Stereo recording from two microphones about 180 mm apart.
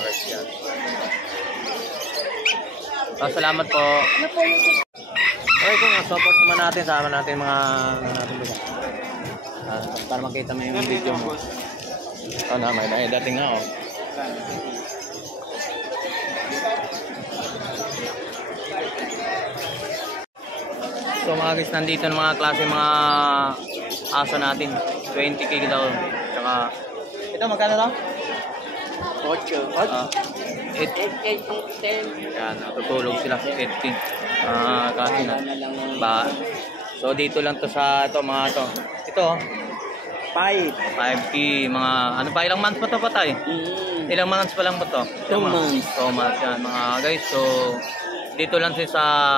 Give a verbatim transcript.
First yan. Oh, salamat po. Okay, kung support naman natin, sama natin mga ano natin dito. Uh, para makita mo yung video mo. Oh, na, may, may dating nga oh. So mga guys, nandito ng mga klase mga aso natin. twenty K daw. Tsaka ito magkano daw? eight. Uh, eight. Yan, natutulog sila eighteen. Ah, uh, kasi na ba. So dito lang to sa ito mga to. Ito five. five K mga ano pa, ilang months pa to patay? Mm. Ilang months pa lang ba to? two months. two months yan mga guys. So dito lang sa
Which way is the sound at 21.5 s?
10° right (ahead or behind).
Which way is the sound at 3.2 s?
5° right (ahead or behind).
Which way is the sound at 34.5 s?
10° right (ahead or behind).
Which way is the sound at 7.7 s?
30° right (ahead or behind).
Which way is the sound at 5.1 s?
Centre (ahead or behind).